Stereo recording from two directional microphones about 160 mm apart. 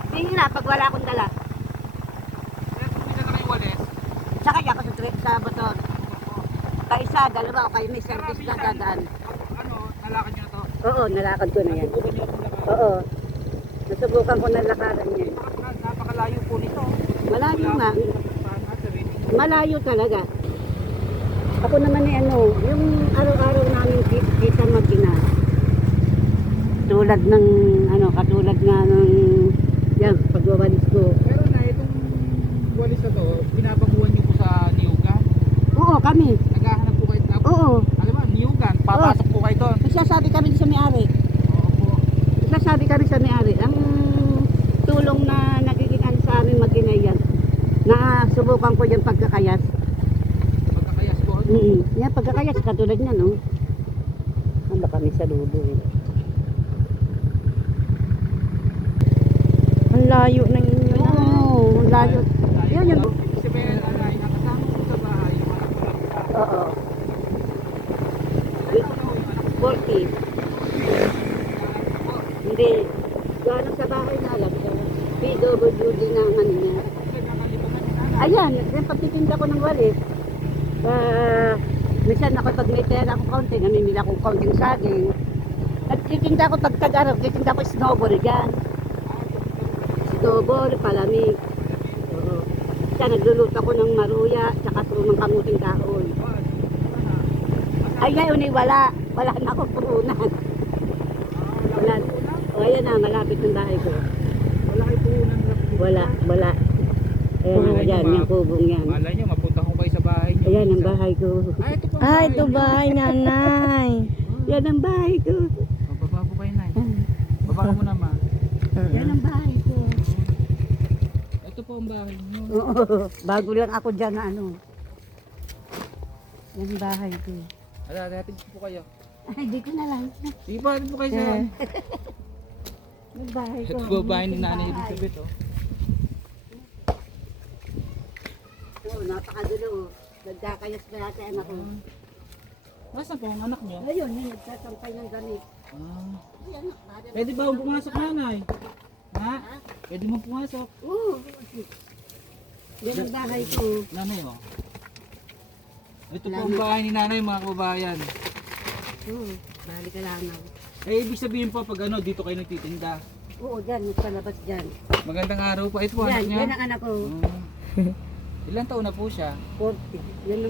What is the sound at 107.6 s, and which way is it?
Speech, 10° left (ahead or behind).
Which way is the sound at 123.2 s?
Centre (ahead or behind).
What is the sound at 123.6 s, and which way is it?
Speech, 10° right (ahead or behind).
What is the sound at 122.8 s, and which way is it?
Speech, 20° left (ahead or behind).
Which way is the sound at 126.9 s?
55° right (ahead or behind).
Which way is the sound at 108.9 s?
10° left (ahead or behind).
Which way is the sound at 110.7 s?
5° left (ahead or behind).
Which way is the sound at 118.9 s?
25° left (ahead or behind).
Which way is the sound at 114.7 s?
10° left (ahead or behind).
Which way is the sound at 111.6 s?
20° left (ahead or behind).